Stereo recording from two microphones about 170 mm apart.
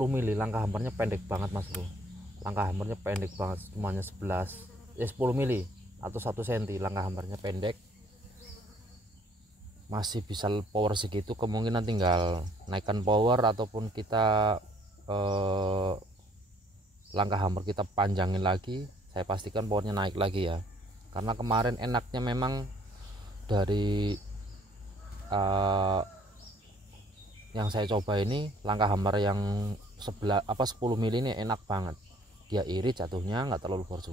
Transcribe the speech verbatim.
mili, langkah hamparnya pendek banget mas bro, langkah hamparnya pendek banget, semuanya sebelas eh sepuluh mili atau satu senti, langkah hamparnya pendek, masih bisa power segitu. Kemungkinan tinggal naikkan power ataupun kita eh, langkah hampar kita panjangin lagi, saya pastikan powernya naik lagi ya. Karena kemarin enaknya memang dari uh, yang saya coba ini, langkah hambar yang sebelah apa sepuluh mili ini enak banget, dia irit jatuhnya nggak terlalu bor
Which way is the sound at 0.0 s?
10° right (ahead or behind).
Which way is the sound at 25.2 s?
25° right (ahead or behind).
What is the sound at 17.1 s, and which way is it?
Speech, 30° right (ahead or behind).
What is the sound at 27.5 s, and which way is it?
Speech, 25° right (ahead or behind).